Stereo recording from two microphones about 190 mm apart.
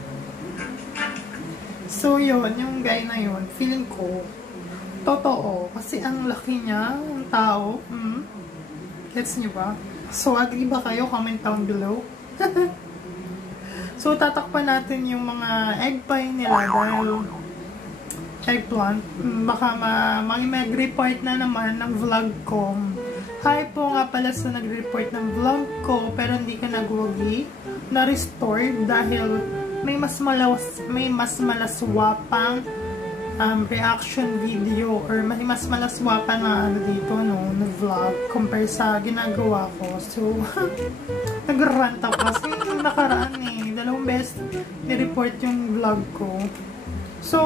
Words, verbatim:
So, yun, yung guy na yun, feeling ko, totoo. Kasi ang laki niya, ang tao. Mm. Gets niyo ba? So, agree ba kayo? Comment down below. So, tatakpan natin yung mga egg pie nila dahil eggplant. Baka mag-report na naman ng vlog ko. Hi po nga pala sa nag-report ng vlog ko pero hindi ka nag-wagi na-restore dahil may mas malawas, may mas malaswapang um, reaction video or may mas malaswapa na ano dito, no, na vlog compare sa ginagawa ko. So, nag-rant ako kasi yung nakaraan eh. Dalawang beses ni-report yung vlog ko.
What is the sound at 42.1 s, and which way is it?
Speech, centre (ahead or behind).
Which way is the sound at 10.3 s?
15° left (ahead or behind).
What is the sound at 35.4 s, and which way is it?
Speech, 15° left (ahead or behind).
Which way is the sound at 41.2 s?
15° left (ahead or behind).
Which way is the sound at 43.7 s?
15° left (ahead or behind).